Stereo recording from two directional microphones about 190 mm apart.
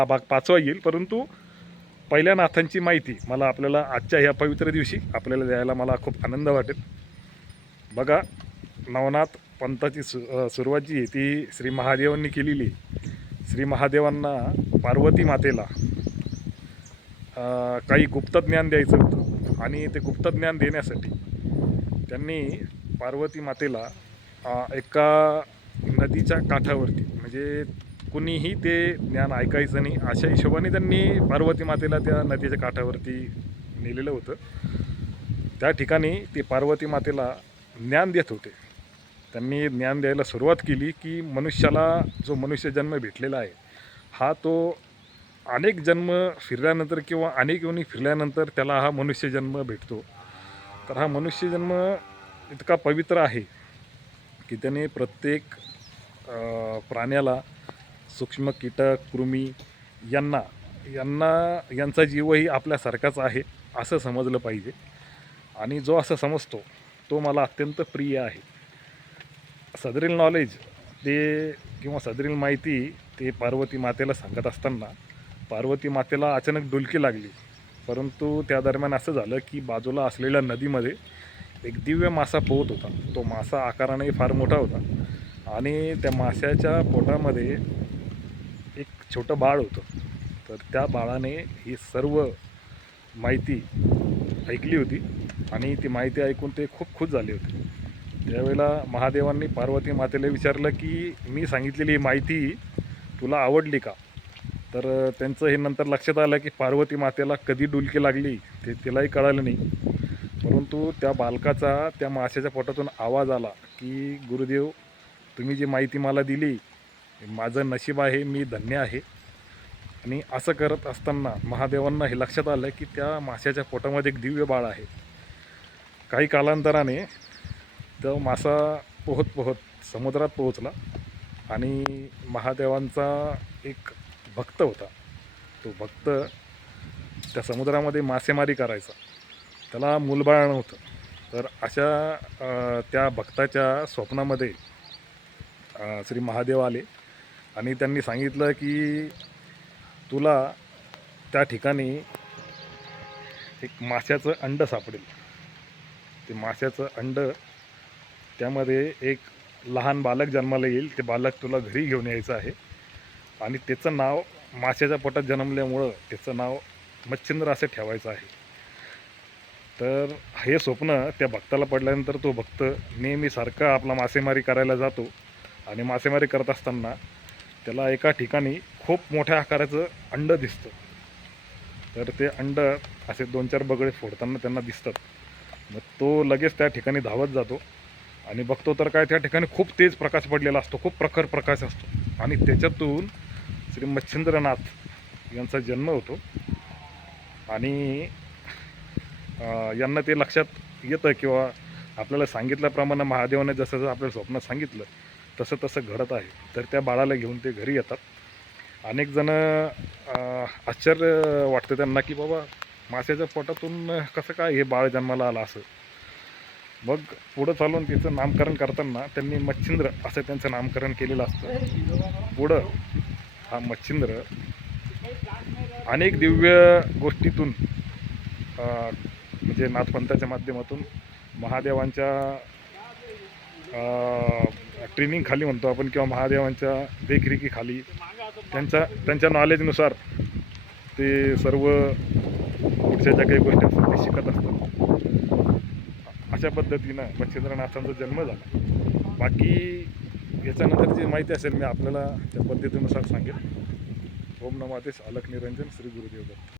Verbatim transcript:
हा भाग पाचवा येईल, परंतु पहिल्या नाथांची माहिती मला आपल्याला आजच्या ह्या पवित्र दिवशी आपल्याला द्यायला मला खूप आनंद वाटेल. बघा, नवनाथ पंथाची सु सुरुवात जी आहे ती श्री महादेवांनी केलेली. श्री महादेवांना पार्वती मातेला काही गुप्तज्ञान द्यायचं होतं आणि ते गुप्तज्ञान देण्यासाठी त्यांनी पार्वती मातेला एका नदीच्या काठावरती, म्हणजे कुणीही ते ज्ञान ऐकायचं नाही अशा हिशोबाने त्यांनी पार्वती मातेला त्या नदीच्या काठावरती नेलेलं होतं. त्या ठिकाणी ते पार्वती मातेला ज्ञान देत होते. त्यांनी ज्ञान द्यायला सुरुवात केली की मनुष्याला जो मनुष्य जन्म भेटलेला आहे हा तो अनेक जन्म फिरल्यानंतर किंवा अनेक योनी फिरल्यानंतर त्याला हा मनुष्य जन्म भेटतो. तर हा मनुष्य जन्म इतका पवित्र आहे की त्याने प्रत्येक प्राण्याला, सूक्ष्म कीटक, कृमी यांना यांना यांचा जीवही आपल्यासारखाच आहे असं समजलं पाहिजे. आणि जो असं समजतो तो मला अत्यंत प्रिय आहे. सदरील नॉलेज ते किंवा सदरील माहिती ते पार्वती मातेला सांगत असताना पार्वती मातेला अचानक डुलकी लागली. परंतु त्या दरम्यान असं झालं की बाजूला असलेल्या नदीमध्ये एक दिव्य मासा पोहत होता. तो मासा आकाराने फार मोठा होता आणि त्या माशाच्या पोटामध्ये एक छोटं बाळ होतं. तर त्या बाळाने ही सर्व माहिती ऐकली होती आणि ती माहिती ऐकून ते खूप खुश झाले होते. त्यावेळेला महादेवांनी पार्वती मातेला विचारलं की मी सांगितलेली माहिती तुला आवडली का? तर त्यांचं हे नंतर लक्षात आलं की पार्वती मातेला कधी डुलकी लागली ते तिलाही कळालं नाही. परंतु त्या बालकाचा त्या माशाच्या पोटातून आवाज आला की गुरुदेव, तुम्ही जी माहिती मला दिली माझं नशीब आहे, मी धन्य आहे. आणि असं करत असताना महादेवांना हे लक्षात आलं की त्या माशाच्या पोटामध्ये एक दिव्य बाळ आहे. काही कालांतराने तो मासा पोहत पोहत समुद्रात पोहोचला आणि महादेवांचा एक भक्त होता. तो भक्त त्या समुद्रामध्ये मासेमारी करायचा. त्याला मूलबाळ नव्हतं. तर अशा त्या भक्ताच्या स्वप्नामध्ये श्री महादेव आले आणि त्यांनी सांगितलं की तुला त्या ठिकाणी एक माशाचं अंड सापडेल. ते माशाचं अंड, त्यामध्ये एक लहान बालक जन्माला येईल. ते बालक तुला घरी घेऊन यायचं आहे आणि त्याचं नाव, माशाच्या पोटात जन्मल्यामुळं त्याचं नाव मच्छिंद्र असं ठेवायचं आहे. तर हे स्वप्न त्या भक्ताला पडल्यानंतर तो भक्त नेहमीसारखा आपला मासेमारी करायला जातो आणि मासेमारी करत असताना त्याला एका ठिकाणी खूप मोठ्या आकाराचं अंड दिसतं. तर ते अंड असे दोन चार बगळे फोडताना त्यांना दिसतात. मग तो लगेच त्या ठिकाणी धावत जातो आणि बघतो तर काय त्या ठिकाणी खूप तेज प्रकाश पडलेला असतो, खूप प्रखर प्रकाश असतो आणि त्याच्यातून श्री मच्छिंद्रनाथ यांचा जन्म होतो. आणि यांना ते लक्षात येतं किंवा आपल्याला सांगितल्याप्रमाणे महादेवाने जसं जसं आपल्याला स्वप्नात सांगितलं तसं तसं घडत आहे. तर त्या बाळाला घेऊन ते घरी येतात. अनेक जण आश्चर्य वाटतं त्यांना की बाबा माशाच्या पोटातून कसं काय हे बाळ जन्माला आलं असं. मग पुढं चालून तिचं नामकरण करताना त्यांनी मच्छिंद्र असं त्यांचं नामकरण केलेलं असतं. पुढं हा मच्छिंद्र अनेक दिव्य गोष्टीतून म्हणजे नाथपंथाच्या माध्यमातून महादेवांच्या ट्रेनिंग खाली म्हणतो आपण किंवा महादेवांच्या देखरेखीखाली त्यांच्या त्यांच्या नॉलेजनुसार ते सर्व पुढच्या ज्या काही गोष्टी असतात ते शिकत असतात. अशा पद्धतीनं मच्छिंद्रनाथांचा जन्म झाला. बाकी याच्यानंतर जी माहिती असेल मी आपल्याला त्या पद्धतीनुसार सांगेन. ओम नमो नारायण, अलख निरंजन, श्री गुरुदेव दत्त.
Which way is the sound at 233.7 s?
Centre (ahead or behind).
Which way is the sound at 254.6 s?
Centre (ahead or behind).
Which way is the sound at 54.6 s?
Centre (ahead or behind).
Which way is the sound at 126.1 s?
5° left (ahead or behind).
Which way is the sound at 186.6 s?
5° left (ahead or behind).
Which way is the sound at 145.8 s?
5° left (ahead or behind).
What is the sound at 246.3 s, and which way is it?
Speech, centre (ahead or behind).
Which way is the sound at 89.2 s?
Centre (ahead or behind).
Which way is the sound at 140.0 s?
5° left (ahead or behind).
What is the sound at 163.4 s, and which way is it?
Speech, 5° left (ahead or behind).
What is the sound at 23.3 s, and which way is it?
Speech, centre (ahead or behind).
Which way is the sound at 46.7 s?
5° left (ahead or behind).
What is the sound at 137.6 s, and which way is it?
Speech, centre (ahead or behind).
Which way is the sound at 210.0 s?
Centre (ahead or behind).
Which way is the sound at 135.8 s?
Centre (ahead or behind).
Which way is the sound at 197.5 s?
Centre (ahead or behind).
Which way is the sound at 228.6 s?
5° right (ahead or behind).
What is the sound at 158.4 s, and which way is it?
Speech, centre (ahead or behind).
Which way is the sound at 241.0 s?
5° left (ahead or behind).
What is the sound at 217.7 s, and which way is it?
Speech, centre (ahead or behind).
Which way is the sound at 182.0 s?
Centre (ahead or behind).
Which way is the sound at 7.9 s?
Centre (ahead or behind).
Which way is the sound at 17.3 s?
Centre (ahead or behind).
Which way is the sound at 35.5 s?
5° left (ahead or behind).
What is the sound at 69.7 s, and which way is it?
Speech, 5° left (ahead or behind).